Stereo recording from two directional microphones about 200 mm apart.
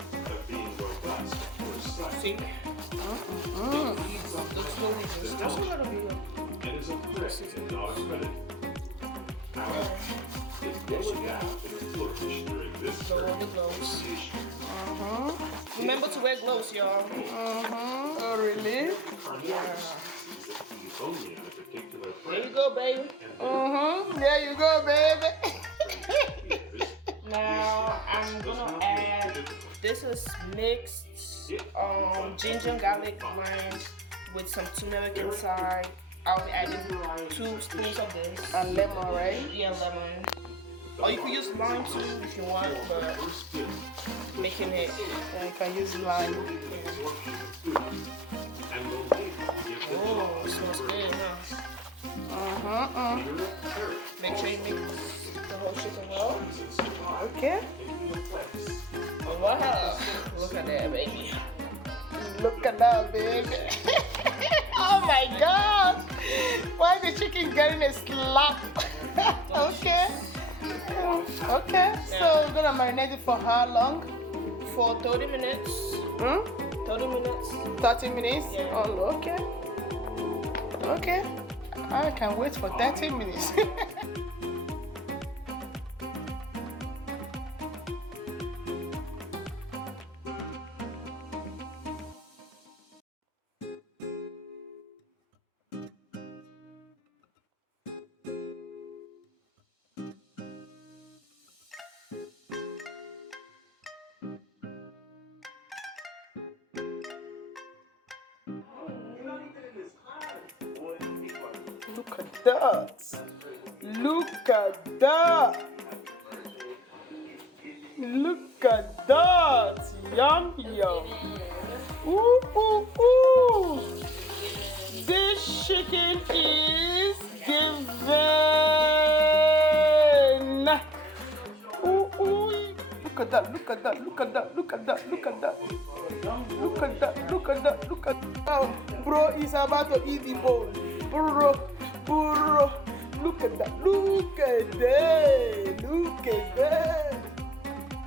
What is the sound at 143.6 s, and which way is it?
Speech, 10° right (ahead or behind).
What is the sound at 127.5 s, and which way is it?
Music, 20° left (ahead or behind).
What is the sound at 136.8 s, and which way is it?
Music, 5° left (ahead or behind).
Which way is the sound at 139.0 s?
15° right (ahead or behind).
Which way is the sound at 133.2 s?
5° left (ahead or behind).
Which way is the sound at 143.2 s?
15° right (ahead or behind).